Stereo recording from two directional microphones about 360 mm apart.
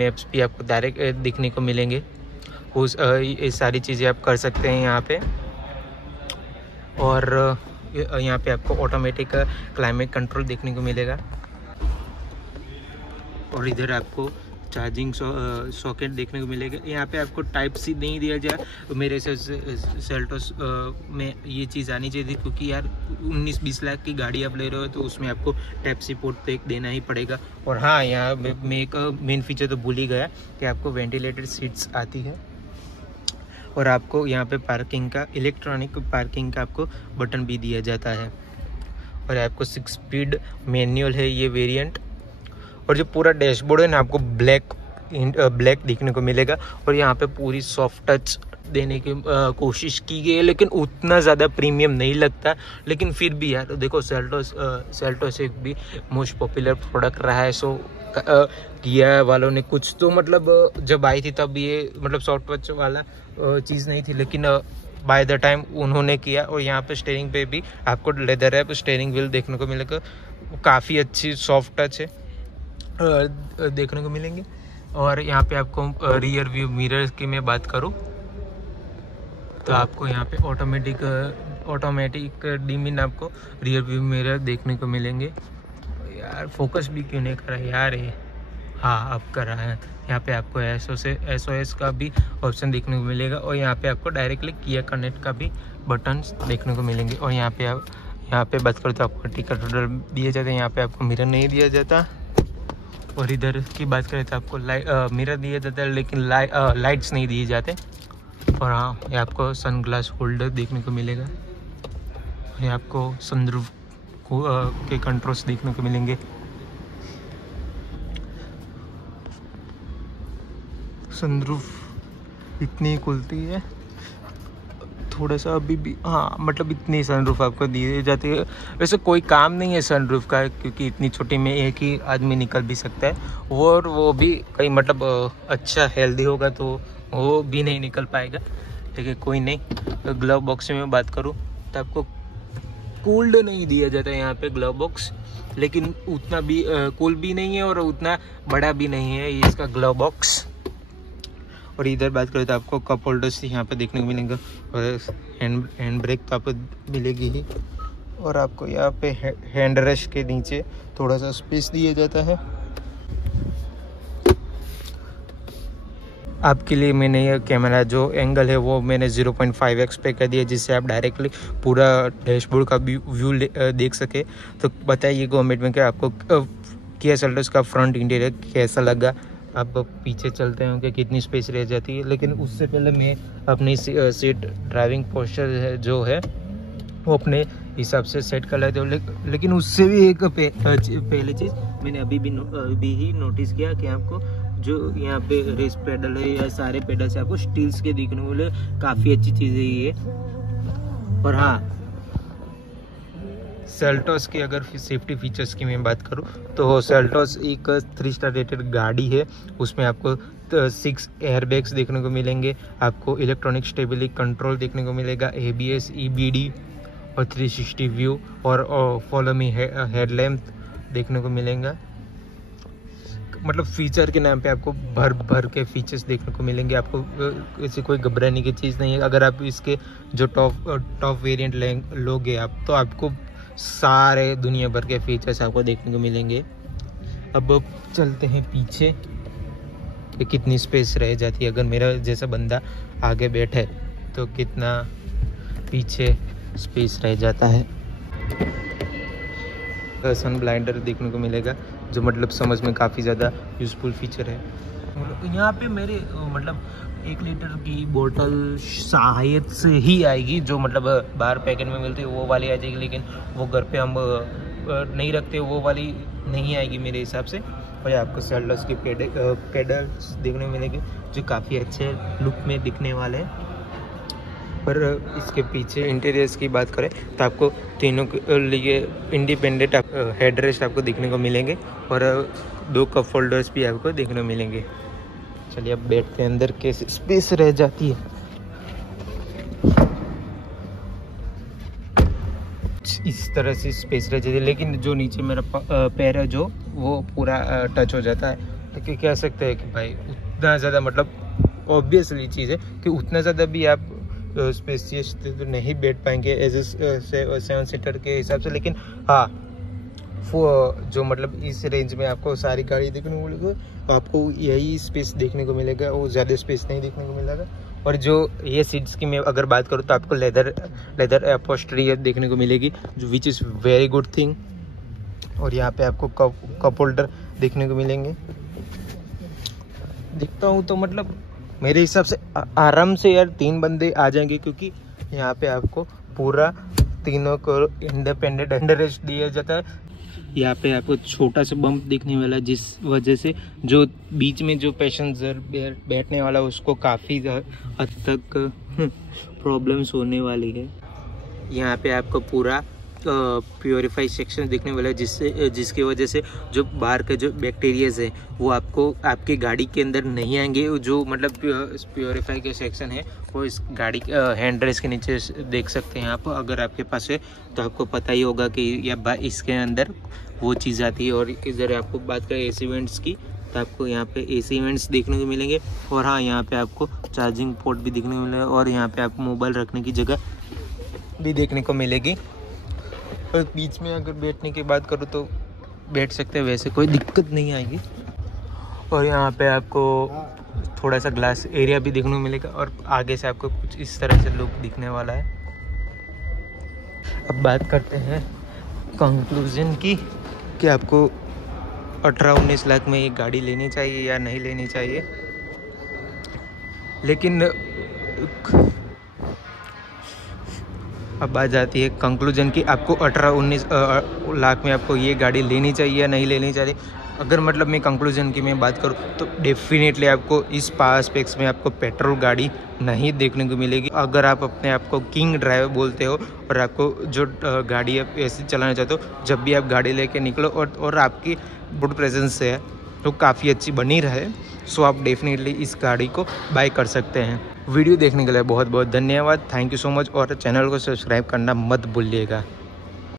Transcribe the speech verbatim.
Apps भी आपको direct दिखने को मिलेंगे। उस ये सारी चीज़ें आप कर सकते हैं यहाँ पे। और यहाँ पे आपको ऑटोमेटिक क्लाइमेट कंट्रोल देखने को मिलेगा। और इधर आपको चार्जिंग सॉकेट देखने को मिलेगा। यहाँ पे आपको टाइप सी नहीं दिया जाए, मेरे से सेल्टोस में ये चीज़ आनी चाहिए थी, क्योंकि यार उन्नीस बीस लाख की गाड़ी आप ले रहे हो तो उसमें आपको टाइप सी पोर्ट तो एक देना ही पड़ेगा। और हाँ, यहाँ मैं एक मेन फीचर तो भूल ही गया कि आपको वेंटिलेटेड सीट्स आती है। और आपको यहाँ पे पार्किंग का, इलेक्ट्रॉनिक पार्किंग का आपको बटन भी दिया जाता है। और आपको सिक्स स्पीड मैनुअल है ये वेरिएंट। और जो पूरा डैशबोर्ड है ना, आपको ब्लैक ब्लैक देखने को मिलेगा। और यहाँ पे पूरी सॉफ्ट टच देने की आ, कोशिश की गई है, लेकिन उतना ज़्यादा प्रीमियम नहीं लगता। लेकिन फिर भी यार देखो, सेल्टोस सेल्टोस एक भी मोस्ट पॉपुलर प्रोडक्ट रहा है। सो किया वालों ने कुछ तो मतलब जब आई थी तब ये मतलब सॉफ्ट टच वाला चीज़ नहीं थी, लेकिन बाय द टाइम उन्होंने किया। और यहाँ पे स्टीयरिंग पे भी आपको लेदर है, स्टीयरिंग व्हील देखने को मिलेगा, काफ़ी अच्छी सॉफ्ट टच है देखने को मिलेंगे। और यहाँ पे आपको रियर व्यू मिरर की मैं बात करूँ तो आपको यहाँ पे ऑटोमेटिक ऑटोमेटिक डिमिन आपको रियर व्यू मिरर देखने को मिलेंगे। यार फोकस भी क्यों नहीं कर रहा है यार ये, हाँ अब कर रहा है। यहाँ पे आपको एसओ से एसओएस का भी ऑप्शन देखने को मिलेगा। और यहाँ पे आपको डायरेक्टली किया कनेक्ट का भी बटन देखने को मिलेंगे। और यहाँ पे आप यहाँ पे बात करो तो आपको टिकट होल्डर दिए जाते हैं, यहाँ पे आपको मिरर नहीं दिया जाता। और इधर की बात करें तो आपको लाइट मिरर दिया जाता है, लेकिन लाइ, आ, लाइट्स नहीं दिए जाते। और हाँ, ये आपको सन ग्लास होल्डर देखने को मिलेगा। ये आपको सनरूफ को आ, के कंट्रोल्स देखने को मिलेंगे। सनरूफ इतनी खुलती है, थोड़ा सा अभी भी, हाँ मतलब इतनी सनरूफ आपको दी जाती है। वैसे कोई काम नहीं है सनरूफ का, क्योंकि इतनी छोटी में एक ही आदमी निकल भी सकता है। और वो भी कहीं मतलब अच्छा हेल्दी होगा तो वो भी नहीं निकल पाएगा, लेकिन कोई नहीं। ग्लव बॉक्स में बात करूँ तो आपको कूल्ड नहीं दिया जाता है यहाँ पे ग्लव बॉक्स, लेकिन उतना भी कूल भी नहीं है और उतना बड़ा भी नहीं है ये इसका ग्लव बॉक्स। और इधर बात करें तो आपको कप होल्डर्स यहाँ पे देखने को मिलेगा। और हैंड हैंड ब्रेक तो आपको मिलेगी ही। और आपको यहाँ पे हैंड रेस्ट के नीचे थोड़ा सा स्पेस दिया जाता है। आपके लिए मैंने ये कैमरा जो एंगल है वो मैंने ज़ीरो पॉइंट फाइव एक्स पे कर दिया, जिससे आप डायरेक्टली पूरा डैशबोर्ड का व्यू देख सके। तो बताइए कमेंट में कि आपको किया सेल्टोस का फ्रंट इंटीरियर कैसा लगा। आप पीछे चलते हैं कि कितनी स्पेस रह जाती है, लेकिन उससे पहले मैं अपनी सीट ड्राइविंग पोस्चर है जो है वो अपने हिसाब से सेट कर लेते हो। ले, लेकिन उससे भी एक पे, पहले चीज़ मैंने अभी भी नो, अभी ही नोटिस किया कि आपको जो यहाँ पे रेस पेडल है या सारे पेडल से आपको स्टील्स के दिखने वाले, काफ़ी अच्छी चीज़ है ये। और हाँ, सेल्टोस की अगर सेफ्टी फीचर्स की मैं बात करूं तो सेल्टोस एक थ्री स्टार रेटेड गाड़ी है। उसमें आपको सिक्स एयरबैग्स देखने को मिलेंगे, आपको इलेक्ट्रॉनिक स्टेबिलिटी कंट्रोल देखने को मिलेगा, एबीएस, ईबीडी और थ्री सिक्सटी व्यू और फॉलो मी हेडलैम्प देखने को मिलेगा। मतलब फीचर के नाम पे आपको भर भर के फीचर्स देखने को मिलेंगे। आपको ऐसी कोई घबराने की चीज़ नहीं है। अगर आप इसके जो टॉप टॉप वेरिएंट लोगे आप, तो आपको सारे दुनिया भर के फीचर्स आपको देखने को मिलेंगे। अब चलते हैं पीछे कि कितनी स्पेस रह जाती है। अगर मेरा जैसा बंदा आगे बैठे तो कितना पीछे स्पेस रह जाता है। सन ब्लाइंडर देखने को मिलेगा, जो मतलब समझ में काफ़ी ज़्यादा यूज़फुल फीचर है। यहाँ पे मेरे मतलब एक लीटर की बोतल शायद से ही आएगी, जो मतलब बाहर पैकेट में मिलती है वो वाली आ जाएगी, लेकिन वो घर पे हम नहीं रखते, वो वाली नहीं आएगी मेरे हिसाब से। और आपको सेल्टॉस के पेडल पेडल्स देखने को मिलेंगे, जो काफ़ी अच्छे लुक में दिखने वाले हैं। पर इसके पीछे इंटीरियर्स की बात करें तो आपको तीनों के लिए इंडिपेंडेंट हेडरेस्ट आपको देखने को मिलेंगे, और दो कप होल्डर्स भी आपको देखने को मिलेंगे। चलिए अब बैठते हैं अंदर, कैसे स्पेस रह जाती है। इस तरह से स्पेस रह जाती है, लेकिन जो नीचे मेरा पैर है जो वो पूरा टच हो जाता है। तो कह सकते हैं कि भाई उतना ज़्यादा मतलब ऑब्वियसली चीज़ है कि उतना ज़्यादा भी आप स्पेसियस तो नहीं बैठ पाएंगे एज ए सेवन सीटर के हिसाब से, लेकिन हाँ जो मतलब इस रेंज में आपको सारी गाड़ी देखने को मिलेगी, तो आपको यही स्पेस देखने को मिलेगा, वो ज़्यादा स्पेस नहीं देखने को मिलेगा। और जो ये सीट्स की मैं अगर बात करूँ तो आपको लेदर लेदर अपहोल्स्ट्री देखने को मिलेगी, जो which is very good thing. और यहाँ पे आपको कप कप होल्डर देखने को मिलेंगे। देखता हूँ तो मतलब मेरे हिसाब से आराम से यार तीन बंदे आ जाएंगे, क्योंकि यहाँ पे आपको पूरा तीनों को इंडिपेंडेंट हेडरेस्ट दिया जाता है। यहाँ पे आपको छोटा सा बम्प दिखने वाला है, जिस वजह से जो बीच में जो पैसेंजर बैठने वाला उसको काफ़ी हद तक प्रॉब्लम्स होने वाली है। यहाँ पे आपको पूरा प्योरीफाई सेक्शन दिखने वाला है, जिससे जिसकी वजह से जो बाहर के जो बैक्टीरियाज है वो आपको आपकी गाड़ी के अंदर नहीं आएंगे। जो मतलब प्योरीफाई के सेक्शन है वो इस गाड़ी हैंड रेस्ट के नीचे देख सकते हैं आप। अगर आपके पास है तो आपको पता ही होगा कि या इसके अंदर वो चीज़ आती है। और इधर आपको बात करें एसी वेंट्स की, तो आपको यहाँ पे एसी वेंट्स देखने को मिलेंगे। और हाँ, यहाँ पे आपको चार्जिंग पोर्ट भी देखने को मिलेगा, और यहाँ पे आपको मोबाइल रखने की जगह भी देखने को मिलेगी। और बीच में अगर बैठने की बात करूँ तो बैठ सकते हैं, वैसे कोई दिक्कत नहीं आएगी। और यहाँ पे आपको थोड़ा सा ग्लास एरिया भी देखने को मिलेगा, और आगे से आपको कुछ इस तरह से लुक दिखने वाला है। अब बात करते हैं कंक्लूजन की कि आपको अठारह उन्नीस लाख में ये गाड़ी लेनी चाहिए या नहीं लेनी चाहिए। लेकिन अब बात जाती है कंक्लूजन की, आपको अठारह उन्नीस लाख में आपको ये गाड़ी लेनी चाहिए या नहीं लेनी चाहिए। अगर मतलब मैं कंक्लूजन की मैं बात करूँ तो डेफिनेटली आपको इस पावर स्पेक्स में आपको पेट्रोल गाड़ी नहीं देखने को मिलेगी। अगर आप अपने आप को किंग ड्राइवर बोलते हो और आपको जो गाड़ी आप ऐसे चलाना चाहते हो, जब भी आप गाड़ी लेके निकलो और और आपकी रोड प्रेजेंस है तो काफ़ी अच्छी बनी रहे, सो आप डेफिनेटली इस गाड़ी को बाय कर सकते हैं। वीडियो देखने के लिए बहुत बहुत धन्यवाद, थैंक यू सो मच। और चैनल को सब्सक्राइब करना मत भूलिएगा।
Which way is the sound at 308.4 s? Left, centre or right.
Centre.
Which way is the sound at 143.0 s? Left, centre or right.
Centre.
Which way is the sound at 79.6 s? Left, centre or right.
Centre.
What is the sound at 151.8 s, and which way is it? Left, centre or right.
Speech, centre.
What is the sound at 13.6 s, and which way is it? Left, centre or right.
A man's voice, centre.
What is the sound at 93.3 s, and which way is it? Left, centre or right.
Speech, centre.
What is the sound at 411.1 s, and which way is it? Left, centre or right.
A man's voice, centre.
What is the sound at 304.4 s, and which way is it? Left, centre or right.
Speech, centre.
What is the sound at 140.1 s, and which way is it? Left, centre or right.
Speech, centre.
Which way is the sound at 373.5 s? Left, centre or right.
Centre.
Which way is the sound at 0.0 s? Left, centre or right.
Centre.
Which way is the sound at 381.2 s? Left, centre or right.
Centre.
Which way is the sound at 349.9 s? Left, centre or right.
Centre.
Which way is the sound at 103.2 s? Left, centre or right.
Centre.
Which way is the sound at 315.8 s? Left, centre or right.
Left.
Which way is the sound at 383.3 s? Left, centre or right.
Centre.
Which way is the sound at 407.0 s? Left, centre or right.
Centre.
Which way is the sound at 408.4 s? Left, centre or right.
Right.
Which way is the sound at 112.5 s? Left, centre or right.
Centre.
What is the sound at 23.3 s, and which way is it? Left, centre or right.
Speech, centre.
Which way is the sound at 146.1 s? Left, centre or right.
Centre.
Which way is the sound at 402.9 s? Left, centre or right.
Centre.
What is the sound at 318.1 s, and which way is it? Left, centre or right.
Speech, centre.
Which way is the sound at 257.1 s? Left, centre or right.
Centre.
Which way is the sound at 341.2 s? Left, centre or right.
Centre.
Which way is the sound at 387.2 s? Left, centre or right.
Centre.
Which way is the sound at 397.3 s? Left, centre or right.
Centre.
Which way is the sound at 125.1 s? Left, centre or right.
Centre.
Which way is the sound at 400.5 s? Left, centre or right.
Centre.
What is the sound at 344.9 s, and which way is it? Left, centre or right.
Speech, centre.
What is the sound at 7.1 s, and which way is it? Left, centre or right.
A man's voice, centre.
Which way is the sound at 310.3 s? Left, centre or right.
Centre.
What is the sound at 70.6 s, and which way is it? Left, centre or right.
Speech, centre.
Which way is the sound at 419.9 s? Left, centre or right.
Centre.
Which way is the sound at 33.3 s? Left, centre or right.
Centre.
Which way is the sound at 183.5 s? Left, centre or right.
Centre.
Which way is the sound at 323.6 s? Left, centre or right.
Centre.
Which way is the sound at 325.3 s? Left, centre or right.
Centre.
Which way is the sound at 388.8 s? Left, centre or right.
Centre.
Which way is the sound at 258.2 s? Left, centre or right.
Centre.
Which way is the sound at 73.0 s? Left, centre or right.
Centre.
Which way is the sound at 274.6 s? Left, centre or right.
Centre.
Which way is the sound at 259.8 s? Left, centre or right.
Centre.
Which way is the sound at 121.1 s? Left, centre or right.
Centre.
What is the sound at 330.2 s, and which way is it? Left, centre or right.
Speech, centre.